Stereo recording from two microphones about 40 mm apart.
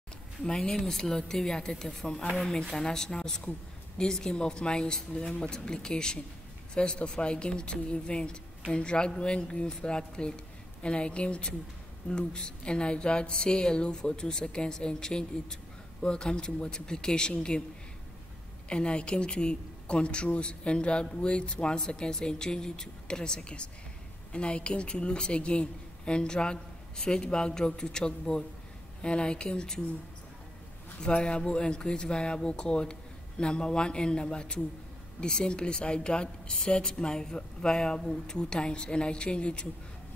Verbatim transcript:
My name is Lotavia Tete from Arom International School. This game of mine is to learn multiplication. First of all, I came to event and dragged when green flag played, and I came to loops and I dragged say hello for two seconds and changed it to welcome to multiplication game. And I came to controls and dragged wait one second and changed it to three seconds. And I came to loops again and dragged switch backdrop to chalkboard. And I came to variable and create variable called number one and number two. The same place I dragged set my variable two times and I changed it to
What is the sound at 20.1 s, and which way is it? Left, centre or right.
A woman's voice, left.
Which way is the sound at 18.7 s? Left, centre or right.
Left.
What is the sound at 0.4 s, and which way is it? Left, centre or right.
Speech, centre.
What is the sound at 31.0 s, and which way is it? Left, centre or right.
A woman's voice, left.